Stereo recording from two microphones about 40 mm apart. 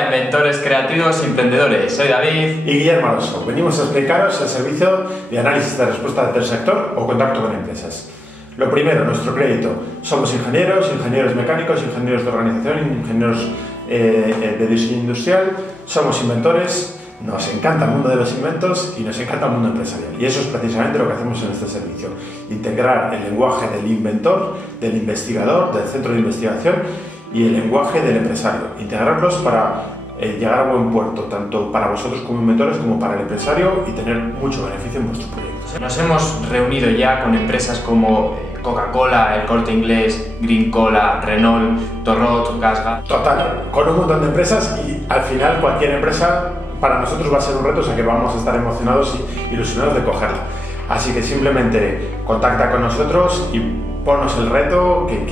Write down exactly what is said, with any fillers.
Mentores creativos y emprendedores, soy David y Guillermo Alonso. Venimos a explicaros el servicio de análisis de respuesta del tercer sector o contacto con empresas. Lo primero, nuestro crédito. Somos ingenieros, ingenieros mecánicos, ingenieros de organización, ingenieros eh, de diseño industrial, somos inventores, nos encanta el mundo de los inventos y nos encanta el mundo empresarial. Y eso es precisamente lo que hacemos en este servicio. Integrar el lenguaje del inventor, del investigador, del centro de investigación y el lenguaje del empresario. Integrarlos para eh, llegar a buen puerto, tanto para vosotros como inventores como para el empresario y tener mucho beneficio en vuestros proyectos. Nos hemos reunido ya con empresas como Coca-Cola, El Corte Inglés, Green Cola, Renault, Torrot, Gasga. Total, con un montón de empresas y al final cualquier empresa para nosotros va a ser un reto, o sea que vamos a estar emocionados y ilusionados de cogerla. Así que simplemente contacta con nosotros y ponnos el reto que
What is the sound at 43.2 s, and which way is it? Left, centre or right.
Speech, right.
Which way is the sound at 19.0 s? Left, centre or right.
Right.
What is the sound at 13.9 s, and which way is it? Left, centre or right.
A man's voice, right.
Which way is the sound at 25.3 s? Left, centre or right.
Right.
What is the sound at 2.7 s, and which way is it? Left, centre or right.
A man's voice, right.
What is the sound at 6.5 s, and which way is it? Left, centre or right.
A man's voice, right.